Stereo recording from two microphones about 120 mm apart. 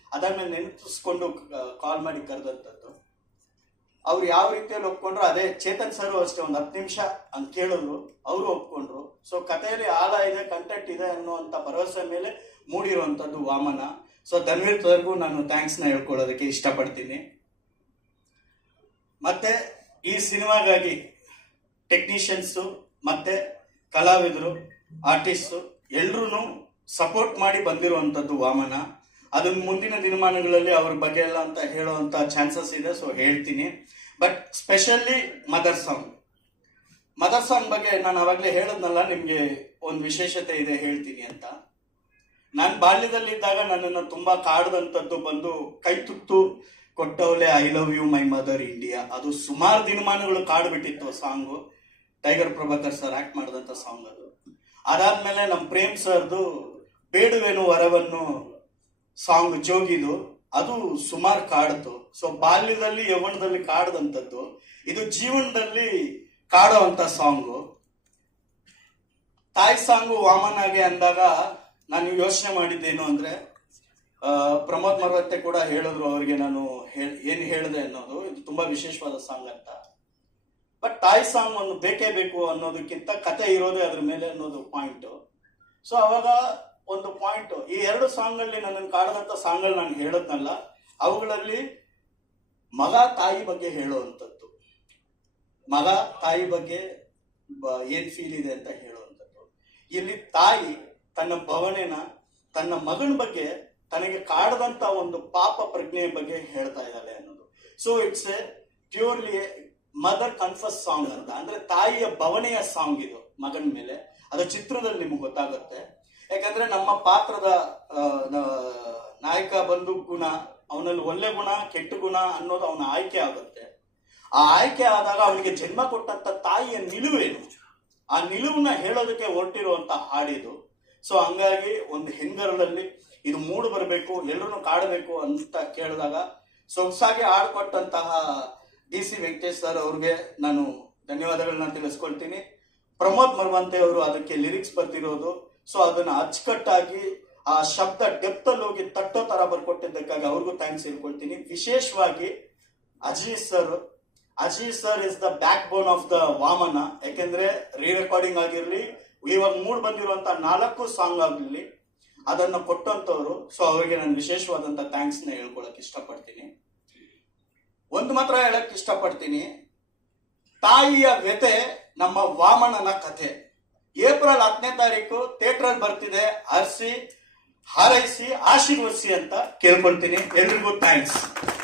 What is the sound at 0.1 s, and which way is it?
A man's voice, 40° right (ahead or behind).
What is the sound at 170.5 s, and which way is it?
Speech, 40° right (ahead or behind).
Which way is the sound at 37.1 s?
40° right (ahead or behind).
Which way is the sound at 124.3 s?
40° right (ahead or behind).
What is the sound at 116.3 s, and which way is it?
A man's voice, 40° right (ahead or behind).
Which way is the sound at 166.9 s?
55° left (ahead or behind).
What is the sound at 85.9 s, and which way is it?
A man's voice, 40° right (ahead or behind).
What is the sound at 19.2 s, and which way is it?
A man's voice, 35° right (ahead or behind).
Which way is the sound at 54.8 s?
35° right (ahead or behind).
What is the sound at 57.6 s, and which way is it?
A man's voice, 40° right (ahead or behind).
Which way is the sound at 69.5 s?
40° right (ahead or behind).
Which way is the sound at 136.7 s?
40° right (ahead or behind).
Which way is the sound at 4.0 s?
40° right (ahead or behind).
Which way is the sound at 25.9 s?
35° right (ahead or behind).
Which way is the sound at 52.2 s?
35° right (ahead or behind).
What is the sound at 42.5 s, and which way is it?
Speech, 40° right (ahead or behind).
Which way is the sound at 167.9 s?
40° right (ahead or behind).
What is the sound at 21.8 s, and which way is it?
A man's voice, 35° right (ahead or behind).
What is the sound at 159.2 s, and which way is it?
Speech, 40° right (ahead or behind).